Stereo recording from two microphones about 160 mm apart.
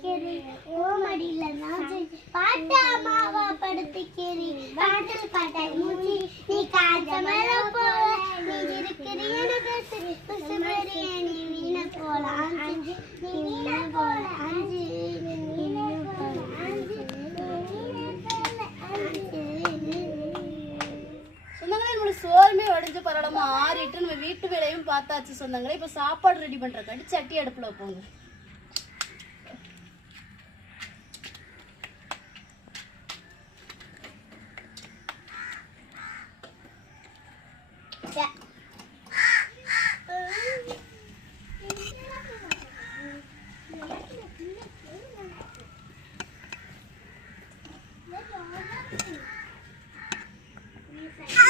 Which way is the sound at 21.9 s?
15° right (ahead or behind).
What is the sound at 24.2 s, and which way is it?
A woman's voice, 15° right (ahead or behind).